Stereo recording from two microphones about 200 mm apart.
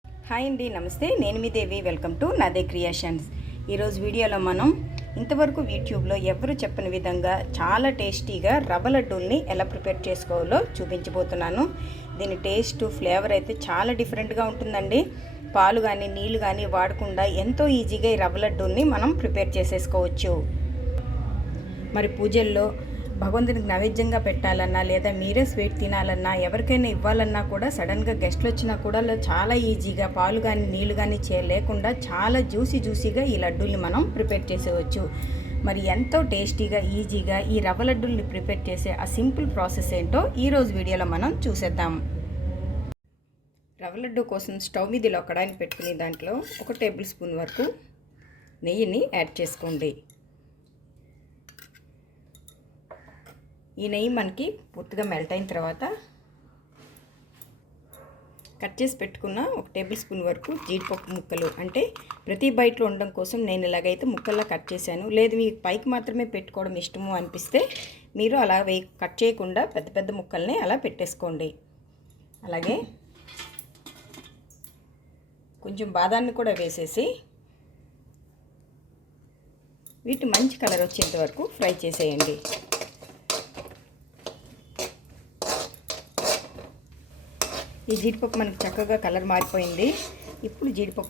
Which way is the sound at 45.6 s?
45° left (ahead or behind).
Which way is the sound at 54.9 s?
15° left (ahead or behind).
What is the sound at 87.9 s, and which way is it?
Cutlery, 40° left (ahead or behind).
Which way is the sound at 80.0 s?
40° left (ahead or behind).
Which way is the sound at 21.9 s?
30° left (ahead or behind).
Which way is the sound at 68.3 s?
35° left (ahead or behind).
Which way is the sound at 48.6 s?
45° left (ahead or behind).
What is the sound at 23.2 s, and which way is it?
A woman's voice, 15° left (ahead or behind).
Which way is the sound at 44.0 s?
45° left (ahead or behind).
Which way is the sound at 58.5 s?
40° left (ahead or behind).